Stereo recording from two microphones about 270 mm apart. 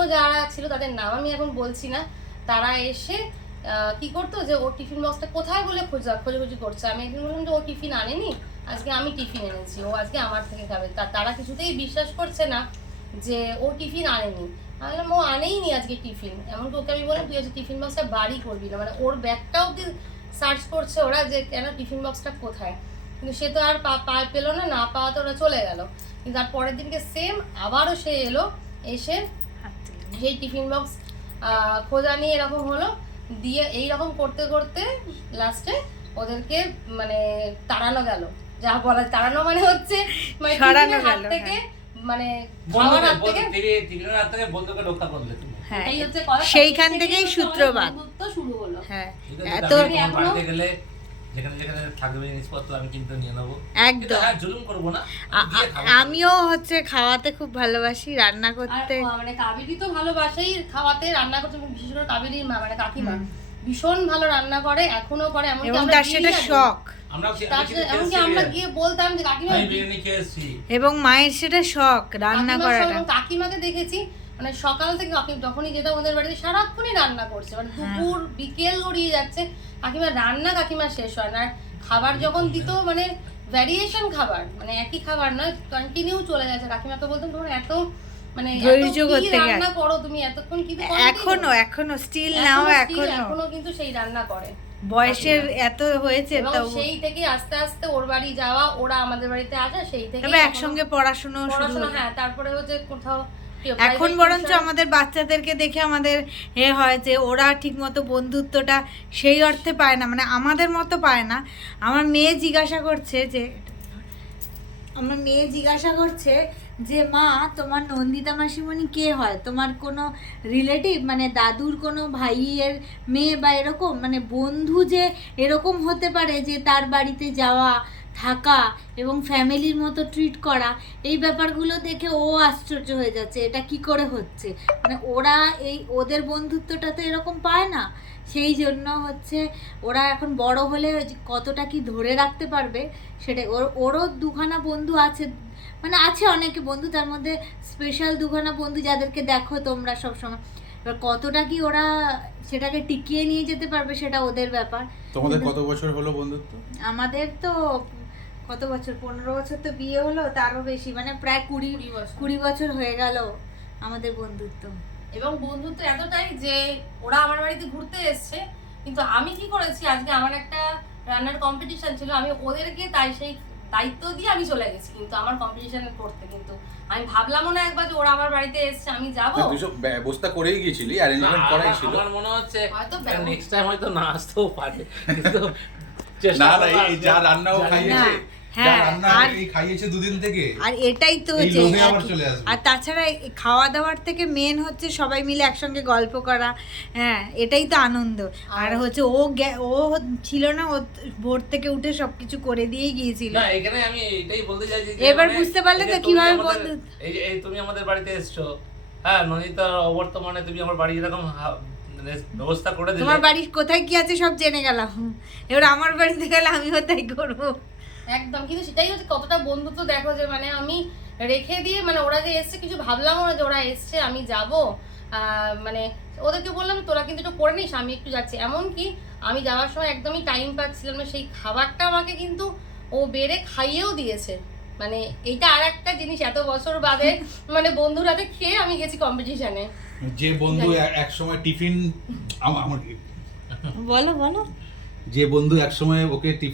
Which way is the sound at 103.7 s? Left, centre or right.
Centre.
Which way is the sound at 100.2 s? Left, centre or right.
Centre.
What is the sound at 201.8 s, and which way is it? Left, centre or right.
Speech, centre.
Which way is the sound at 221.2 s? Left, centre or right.
Centre.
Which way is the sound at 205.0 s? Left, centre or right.
Centre.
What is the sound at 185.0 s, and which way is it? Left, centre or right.
A man's voice, centre.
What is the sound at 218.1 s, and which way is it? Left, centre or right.
A woman's voice, centre.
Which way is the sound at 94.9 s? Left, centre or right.
Centre.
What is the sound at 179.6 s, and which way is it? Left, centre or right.
Speech, centre.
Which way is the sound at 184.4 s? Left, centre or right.
Centre.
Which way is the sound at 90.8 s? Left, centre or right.
Centre.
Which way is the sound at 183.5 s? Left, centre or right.
Centre.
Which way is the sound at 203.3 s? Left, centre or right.
Right.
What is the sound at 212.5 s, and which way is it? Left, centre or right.
Speech, centre.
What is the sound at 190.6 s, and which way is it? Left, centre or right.
A woman's voice, centre.